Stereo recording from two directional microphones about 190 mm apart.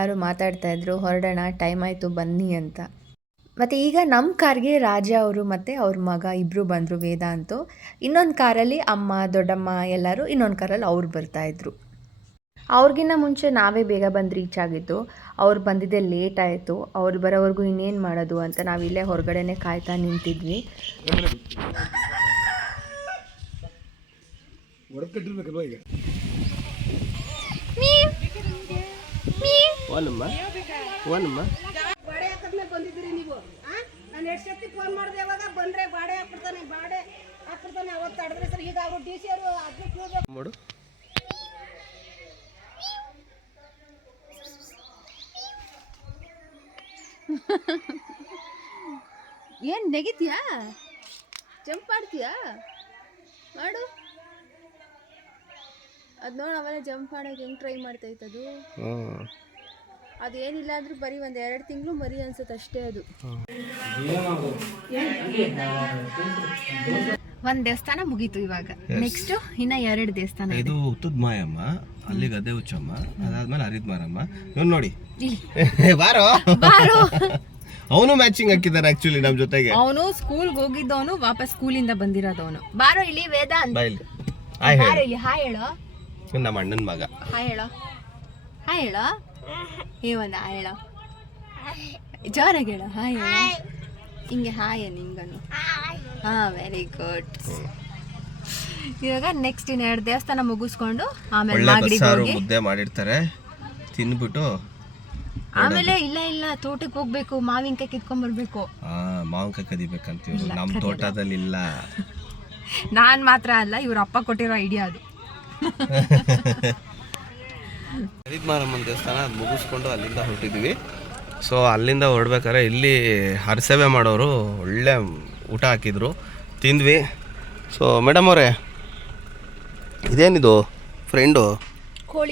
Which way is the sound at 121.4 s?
15° left (ahead or behind).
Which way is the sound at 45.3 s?
40° right (ahead or behind).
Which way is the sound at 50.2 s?
60° right (ahead or behind).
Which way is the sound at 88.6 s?
25° left (ahead or behind).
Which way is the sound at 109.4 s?
15° right (ahead or behind).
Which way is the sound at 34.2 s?
55° right (ahead or behind).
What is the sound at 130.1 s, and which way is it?
A woman's voice, 15° left (ahead or behind).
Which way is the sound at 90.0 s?
25° left (ahead or behind).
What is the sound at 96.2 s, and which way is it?
Speech, 30° left (ahead or behind).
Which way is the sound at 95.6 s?
5° left (ahead or behind).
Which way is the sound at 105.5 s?
10° left (ahead or behind).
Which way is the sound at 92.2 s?
30° left (ahead or behind).